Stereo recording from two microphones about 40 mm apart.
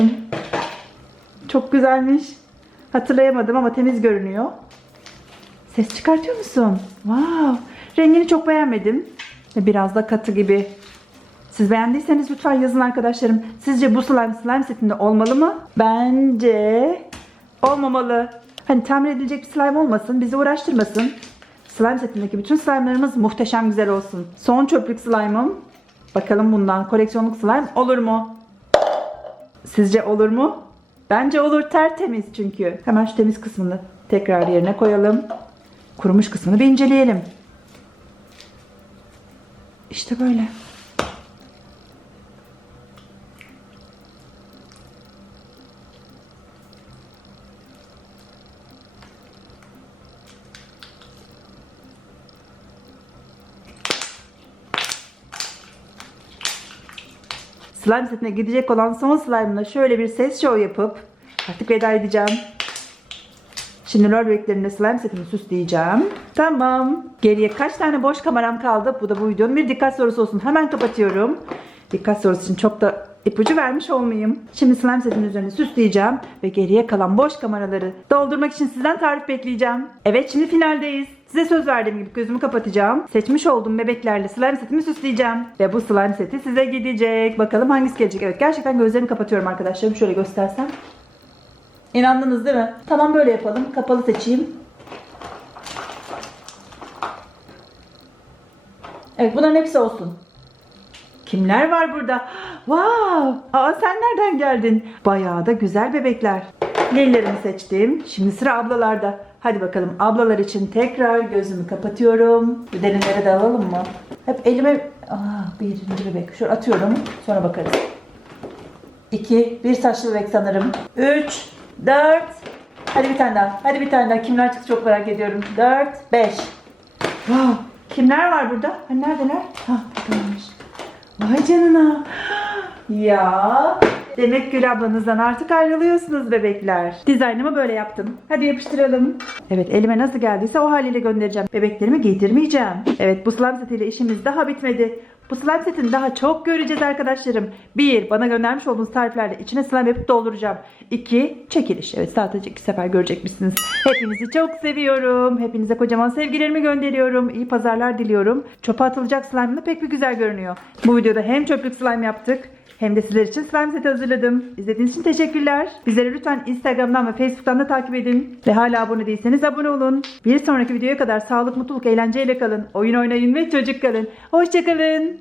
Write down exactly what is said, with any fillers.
Çok güzelmiş. Hatırlayamadım ama temiz görünüyor. Ses çıkartıyor musun? Wow. Rengini çok beğenmedim. Biraz da katı gibi. Siz beğendiyseniz lütfen yazın arkadaşlarım. Sizce bu slime slime setinde olmalı mı? Bence olmamalı. Hani tamir edilecek bir slime olmasın, bizi uğraştırmasın. Slime setindeki bütün slime'larımız muhteşem güzel olsun. Son çöplük slime'ım. Bakalım bundan koleksiyonluk slime olur mu? Sizce olur mu? Bence olur, tertemiz çünkü. Hemen şu temiz kısmını tekrar yerine koyalım. Kurumuş kısmını bir inceleyelim. İşte böyle. Slime setine gidecek olan son slime'la şöyle bir ses show yapıp artık veda edeceğim. Şimdi lor bebeklerinde slime setini süsleyeceğim. Tamam. Geriye kaç tane boş kameram kaldı? Bu da bu videonun bir dikkat sorusu olsun. Hemen kapatıyorum. Dikkat sorusu için çok da ipucu vermiş olmayayım. Şimdi slime setinin üzerine süsleyeceğim ve geriye kalan boş kameraları doldurmak için sizden tarif bekleyeceğim. Evet, şimdi finaldeyiz. Size söz verdiğim gibi gözümü kapatacağım. Seçmiş olduğum bebeklerle slime setimi süsleyeceğim. Ve bu slime seti size gidecek. Bakalım hangisi gelecek? Evet, gerçekten gözlerimi kapatıyorum arkadaşlarım. Şöyle göstersem. İnandınız değil mi? Tamam, böyle yapalım. Kapalı seçeyim. Evet, bunların hepsi olsun. Kimler var burada? Wow! Aa, sen nereden geldin? Bayağı da güzel bebekler. Lillerimi seçtim. Şimdi sıra ablalarda. Hadi bakalım, ablalar için tekrar gözümü kapatıyorum. Bir derinlere de alalım mı? Hep elime... Aa, birinci bebek. Şöyle atıyorum. Sonra bakarız. İki. Bir saçlı bebek sanırım. Üç. Dört. Hadi bir tane daha. Hadi bir tane daha. Kimler çıktı çok merak ediyorum. Dört. Beş. Wow. Kimler var burada? Hani neredeler? Hah, tamammış. Vay canına. Ya. Demek Gül ablanızdan artık ayrılıyorsunuz bebekler. Dizaynımı böyle yaptım. Hadi yapıştıralım. Evet, elime nasıl geldiyse o haliyle göndereceğim. Bebeklerimi giydirmeyeceğim. Evet, bu slime setiyle işimiz daha bitmedi. Bu slime setini daha çok göreceğiz arkadaşlarım. Bir, bana göndermiş olduğunuz tariflerle içine slime yapıp dolduracağım. İki, çekiliş. Evet, sadece iki sefer görecekmişsiniz. Hepinizi çok seviyorum. Hepinize kocaman sevgilerimi gönderiyorum. İyi pazarlar diliyorum. Çöpe atılacak slime da pek bir güzel görünüyor. Bu videoda hem çöplük slime yaptık, hem de sizler için slime seti hazırladım. İzlediğiniz için teşekkürler. Bizleri lütfen Instagram'dan ve Facebook'tan da takip edin. Ve hala abone değilseniz abone olun. Bir sonraki videoya kadar sağlık, mutluluk, eğlenceyle kalın. Oyun oynayın ve çocuk kalın. Hoşça kalın.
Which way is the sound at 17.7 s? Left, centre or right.
Centre.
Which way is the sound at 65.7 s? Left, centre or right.
Centre.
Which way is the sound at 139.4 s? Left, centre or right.
Left.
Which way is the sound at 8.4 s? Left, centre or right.
Centre.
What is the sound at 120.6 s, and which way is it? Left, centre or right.
Speech, centre.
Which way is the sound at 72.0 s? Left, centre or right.
Right.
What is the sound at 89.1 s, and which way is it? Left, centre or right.
A woman's voice, centre.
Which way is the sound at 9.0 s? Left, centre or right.
Centre.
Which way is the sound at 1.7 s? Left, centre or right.
Centre.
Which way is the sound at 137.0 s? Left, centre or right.
Left.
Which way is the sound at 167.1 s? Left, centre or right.
Left.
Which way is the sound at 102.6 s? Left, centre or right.
Centre.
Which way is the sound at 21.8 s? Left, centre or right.
Centre.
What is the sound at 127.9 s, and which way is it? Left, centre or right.
Speech, centre.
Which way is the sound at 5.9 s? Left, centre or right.
Centre.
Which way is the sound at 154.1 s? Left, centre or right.
Left.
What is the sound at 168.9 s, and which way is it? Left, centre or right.
Speech, left.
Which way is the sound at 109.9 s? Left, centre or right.
Centre.